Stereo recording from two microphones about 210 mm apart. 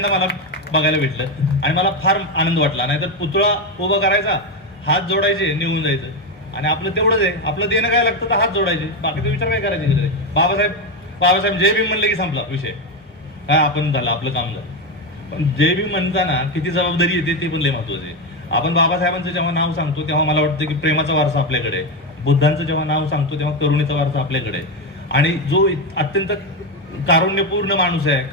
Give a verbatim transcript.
मला बघायला भेटलं आणि मला फार आनंद वाटला. नाहीतर पुतळा उभा करायचा, हात जोडायचे, निघून जायचं आणि आपलं तेवढंच आहे. आपलं देणं काय लागतं तर हात जोडायचे, बाकीचा विचार काय करायचे. बाबासाहेब बाबासाहेब जय भीम म्हणले की संपला विषय, काय आपण झालं आपलं काम झालं. पण जय भीम म्हणताना किती जबाबदारी येते ते पण लय महत्वाचं आहे. आपण बाबासाहेबांचं जेव्हा नाव सांगतो तेव्हा मला वाटतं की प्रेमाचा वारसा आपल्याकडे, बुद्धांचं जेव्हा नाव सांगतो तेव्हा करुणेचा वारसा आपल्याकडे आणि जो अत्यंत कारुण्यपूर्ण माणूस आहे.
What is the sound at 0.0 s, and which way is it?
A man's voice, 55° left (ahead or behind).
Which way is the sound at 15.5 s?
55° left (ahead or behind).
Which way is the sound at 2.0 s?
55° left (ahead or behind).